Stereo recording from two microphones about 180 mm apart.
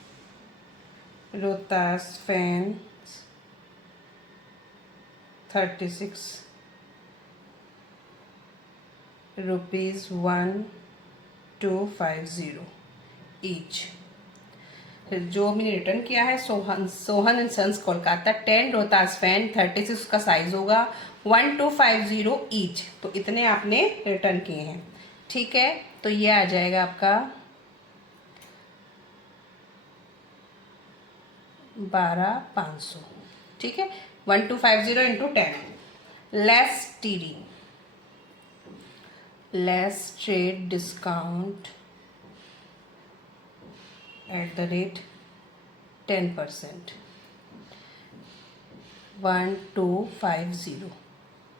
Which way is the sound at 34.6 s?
30° left (ahead or behind).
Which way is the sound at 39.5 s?
25° left (ahead or behind).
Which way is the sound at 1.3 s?
25° left (ahead or behind).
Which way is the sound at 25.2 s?
25° left (ahead or behind).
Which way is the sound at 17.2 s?
30° left (ahead or behind).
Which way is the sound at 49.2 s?
25° left (ahead or behind).